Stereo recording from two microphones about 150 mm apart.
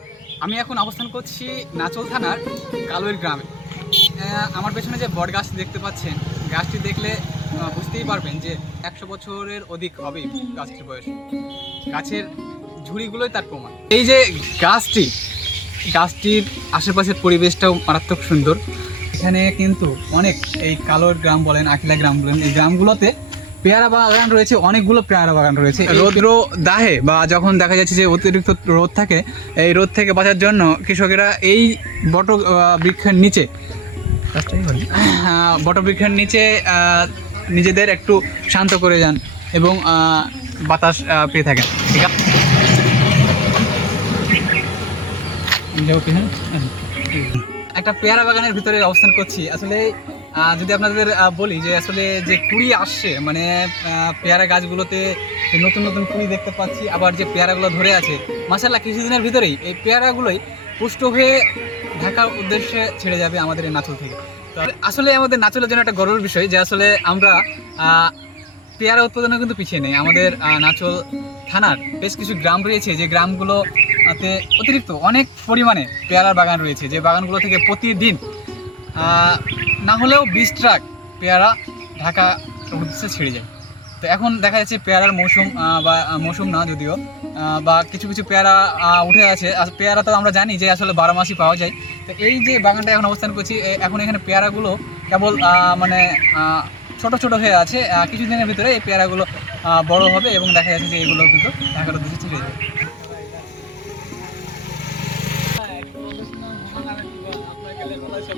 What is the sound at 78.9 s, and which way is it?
Speech, 35° left (ahead or behind).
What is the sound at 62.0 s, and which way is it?
Speech, 35° left (ahead or behind).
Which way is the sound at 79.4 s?
20° left (ahead or behind).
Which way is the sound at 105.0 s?
85° left.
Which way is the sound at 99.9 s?
30° left (ahead or behind).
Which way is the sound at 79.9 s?
30° left (ahead or behind).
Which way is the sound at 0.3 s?
10° left (ahead or behind).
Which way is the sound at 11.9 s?
Centre (ahead or behind).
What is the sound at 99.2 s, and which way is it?
Vehicle, 30° left (ahead or behind).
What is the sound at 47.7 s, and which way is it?
Speech, 35° left (ahead or behind).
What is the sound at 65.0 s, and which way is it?
Speech, 35° left (ahead or behind).